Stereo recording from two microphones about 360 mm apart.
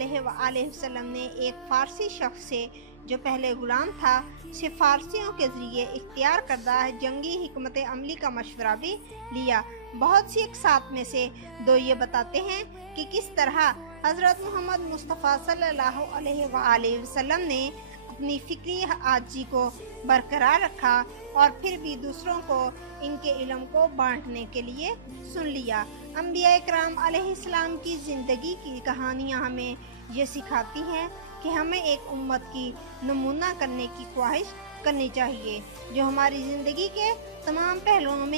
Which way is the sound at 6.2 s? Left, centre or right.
Right.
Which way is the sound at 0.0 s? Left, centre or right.
Right.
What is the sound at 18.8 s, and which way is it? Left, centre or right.
A child's voice, right.